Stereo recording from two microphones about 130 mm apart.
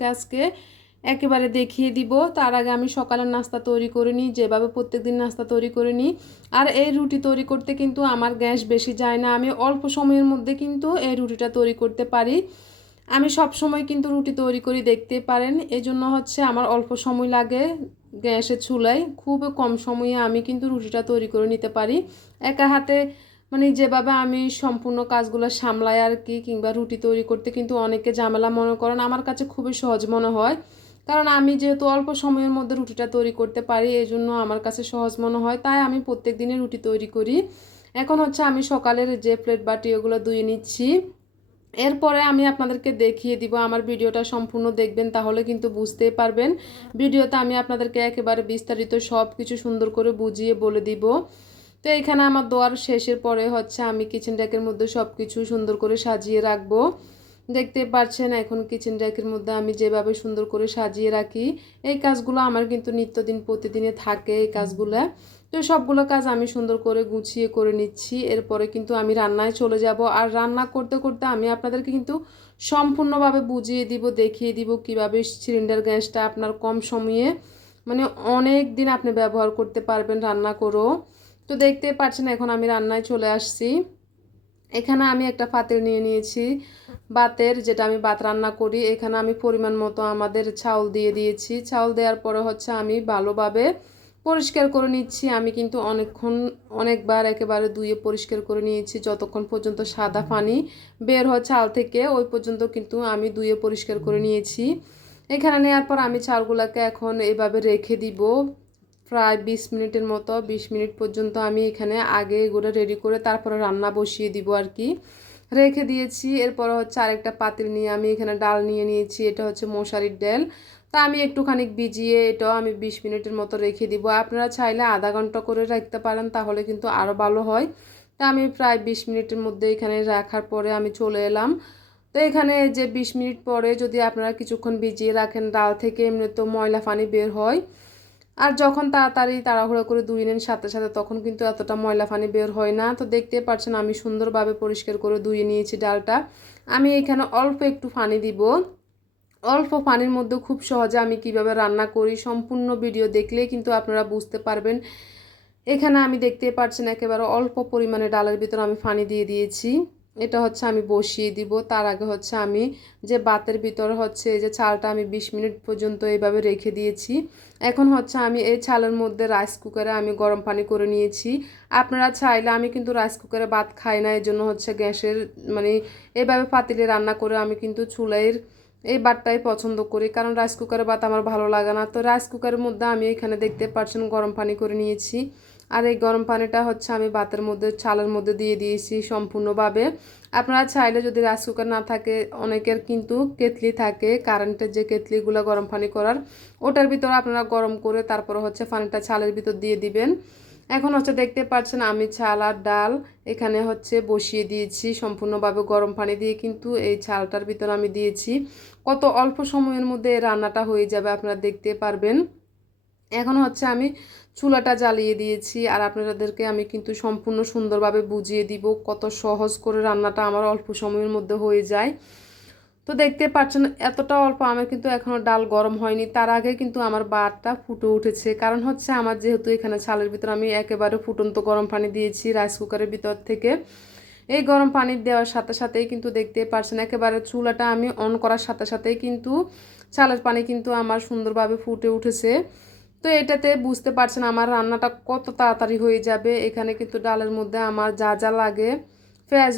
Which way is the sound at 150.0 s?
15° left (ahead or behind).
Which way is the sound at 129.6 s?
35° left (ahead or behind).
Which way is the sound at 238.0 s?
10° left (ahead or behind).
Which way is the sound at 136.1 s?
20° left (ahead or behind).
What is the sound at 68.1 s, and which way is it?
A woman's voice, 35° left (ahead or behind).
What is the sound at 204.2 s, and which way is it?
A woman's voice, 20° left (ahead or behind).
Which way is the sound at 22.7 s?
40° left (ahead or behind).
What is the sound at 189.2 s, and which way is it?
Speech, 10° left (ahead or behind).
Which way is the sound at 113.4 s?
30° left (ahead or behind).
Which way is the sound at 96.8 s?
35° left (ahead or behind).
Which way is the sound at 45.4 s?
35° left (ahead or behind).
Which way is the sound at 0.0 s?
55° left (ahead or behind).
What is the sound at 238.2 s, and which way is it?
A woman's voice, 20° left (ahead or behind).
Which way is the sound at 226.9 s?
15° left (ahead or behind).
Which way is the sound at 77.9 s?
20° left (ahead or behind).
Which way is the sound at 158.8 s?
30° left (ahead or behind).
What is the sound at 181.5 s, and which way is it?
Speech, 20° left (ahead or behind).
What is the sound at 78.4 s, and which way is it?
A woman's voice, 35° left (ahead or behind).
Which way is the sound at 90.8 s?
35° left (ahead or behind).